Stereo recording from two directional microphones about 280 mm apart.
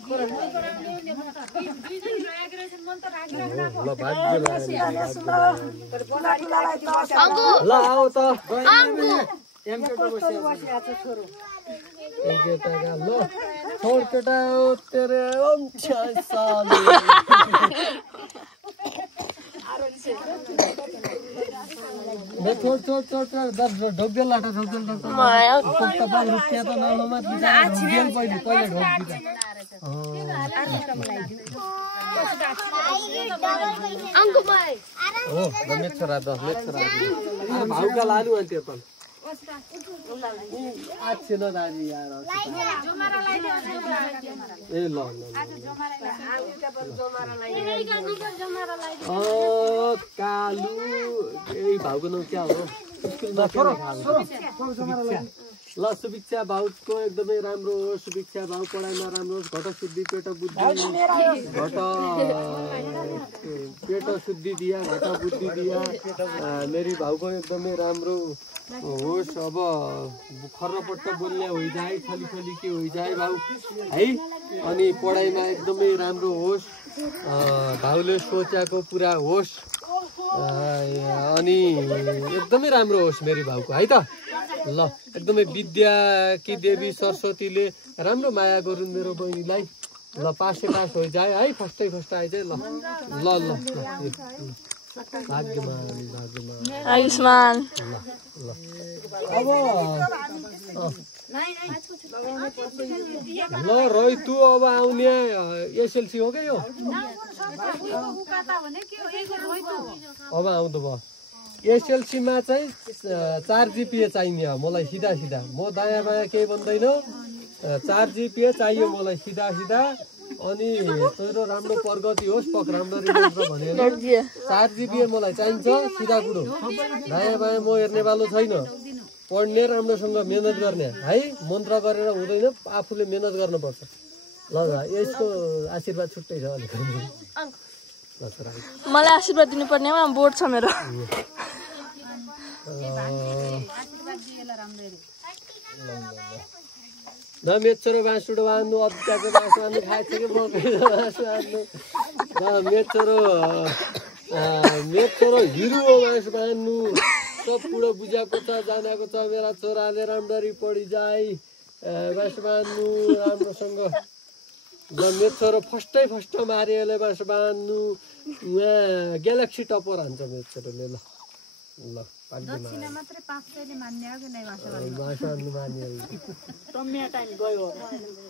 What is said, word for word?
छोड़ छोड़ छोड़ छोड़ दस ढोक दे लाटा ढोक दे लाटा माया कुत्ता पाल रुकिया तो ना मत गेल पहिले पहिले ढोक दिता अंकु भाइ ओ गमेत करा दस लेट करा भाउ का लालु अन्ते पण आज छिलो दादी यार जोमारा लाइले ए ल ल आज जोमारा लाइले आज पर जोमारा लाइले ए गानु पर जोमारा लाइले ओ कालु ए भाउको नाम के हो स्कुलमा छोरो छोरो जोमारा लाइले ल सुभिक्षा भाउको एकदमै राम्रो सुभिक्षा भाउ पढाइमा राम्रो घट शुद्धि पेट बुद्धि घट पेट शुद्धि दिया घट बुद्धि दिया मेरी भाउको एकदमै राम्रो होस् अब खर्रपट्ट बोल्ने होइजाए छली छली के होइजाए भाउ है अनि पढाइमा एकदमै राम्रो होस् भाउले सोचेको पुरा होस् अनि एकदमै राम्रो होस् मेरी भाउको है त ल एकदमै विद्या की देवी सरस्वतीले राम्रो माया गरुन् मेरो बहिनीलाई ल पासै पास होइजाए है फर्स्टै फर्स्ट आइजाए ल ल ल भाग्यमान भाग्यमान आयुष्मान ल ल अब ल रही तू अब आउने एसएलसी हो के यो अब आउँदो भयो एसएलसी मा चाहिँ चार जीपीए चाहिने हो मलाई सिधा सिधा म दायाँ बायाँ केही भन्दैन चार जीपीए चाहियो मलाई सिधा सिधा अनि तेरो राम्रो प्रगति होस् पक राम्ररी भनेर चार जीपीए मलाई चाहिन्छ सिधा कुरो दायाँ बायाँ म हेर्नेवालो छैन पढ्ने राम्रोसँग मेहनत गर्ने है मन्त्र गरेर हुँदैन आफूले मेहनत गर्नुपर्छ ल ल यसको आशीर्वाद छुट्टै छ अलिक मलाई आशीर्वाद दिनुपर्नेमा बोर्ड छ मेरो न मेचरो बाँसुडो बाँध्नु अद्काको बाँस बाँध्नु खाएको कि मकैको बाँस बाँध्नु न मेचरो मेचरो हिरुको बाँस बाँध्नु सब कुरो बुझाएको छ जानेको छ मेरा छोराले राम्ररी पढि जाए बाँस बाँध्नु राम्रोसँग ल मेचरो फर्स्टै फर्स्ट मारिएले बाँस बाँध्नु उहाँ ग्यालेक्सी टपर हान्छ मेचरोले ल ल दक्षिणा मात्र पाँच सय ले मान्ने हो कि नै भाषा बाँध्नु मान्ने टम्मिया टाइम गयो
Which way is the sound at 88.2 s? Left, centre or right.
Left.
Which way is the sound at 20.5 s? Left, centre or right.
Left.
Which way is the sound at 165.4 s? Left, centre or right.
Left.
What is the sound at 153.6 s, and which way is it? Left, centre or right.
Speech, centre.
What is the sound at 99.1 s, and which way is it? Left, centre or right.
Speech, left.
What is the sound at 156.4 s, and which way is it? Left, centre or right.
Speech, centre.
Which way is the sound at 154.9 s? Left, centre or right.
Left.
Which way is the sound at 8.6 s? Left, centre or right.
Left.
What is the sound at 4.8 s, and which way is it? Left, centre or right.
Speech, centre.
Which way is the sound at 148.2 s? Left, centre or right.
Left.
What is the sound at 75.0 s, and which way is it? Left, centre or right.
Speech, left.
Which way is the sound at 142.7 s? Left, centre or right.
Left.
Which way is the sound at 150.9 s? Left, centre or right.
Centre.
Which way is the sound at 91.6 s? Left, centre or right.
Left.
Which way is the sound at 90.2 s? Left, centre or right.
Centre.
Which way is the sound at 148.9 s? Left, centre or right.
Centre.